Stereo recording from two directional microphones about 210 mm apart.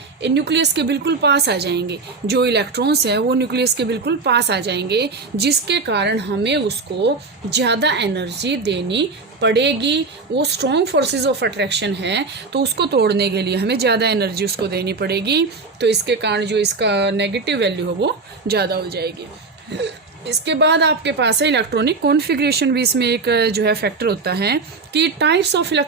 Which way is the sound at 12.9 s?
50° right (ahead or behind).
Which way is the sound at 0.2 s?
55° right (ahead or behind).